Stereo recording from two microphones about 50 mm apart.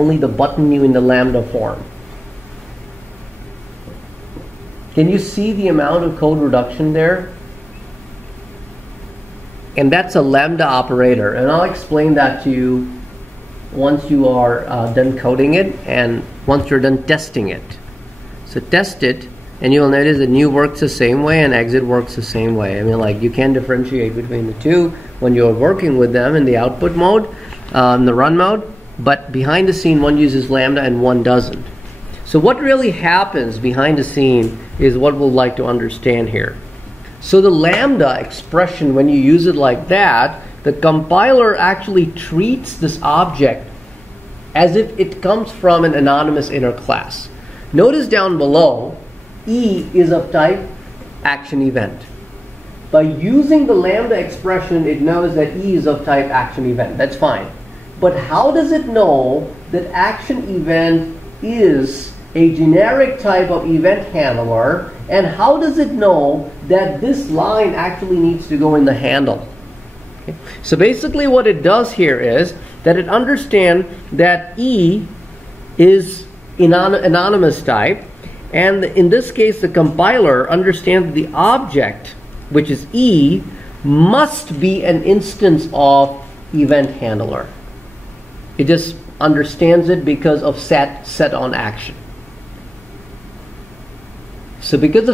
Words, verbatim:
only the button new in the Lambda form. Can you see the amount of code reduction there? And that's a Lambda operator, and I'll explain that to you once you are uh, done coding it and once you're done testing it. So test it, and you'll notice that new works the same way and exit works the same way. I mean, like, you can differentiate between the two when you're working with them in the output mode, uh, in the run mode, but behind the scene one uses Lambda and one doesn't. So what really happens behind the scene is what we'll like to understand here. So the Lambda expression, when you use it like that, the compiler actually treats this object as if it comes from an anonymous inner class. Notice down below, E is of type action event. By using the Lambda expression, it knows that E is of type action event. That's fine. But how does it know that action event is a generic type of event handler, and how does it know that this line actually needs to go in the handle? Okay. So basically what it does here is that it understands that E is anon anonymous type, and in this case the compiler understands the object, which is E, must be an instance of event handler. It just understands it because of set set on action. So because of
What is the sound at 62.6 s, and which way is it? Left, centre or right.
Speech, centre.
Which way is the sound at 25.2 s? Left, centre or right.
Centre.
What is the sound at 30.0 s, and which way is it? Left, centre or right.
Speech, centre.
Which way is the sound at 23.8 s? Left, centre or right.
Centre.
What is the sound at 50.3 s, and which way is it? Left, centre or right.
A woman's voice, right.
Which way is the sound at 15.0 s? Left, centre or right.
Right.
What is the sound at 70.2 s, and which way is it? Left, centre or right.
Speech, centre.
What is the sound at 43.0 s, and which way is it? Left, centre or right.
Speech, left.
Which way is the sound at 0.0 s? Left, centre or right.
Centre.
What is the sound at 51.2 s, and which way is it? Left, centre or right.
Speech, centre.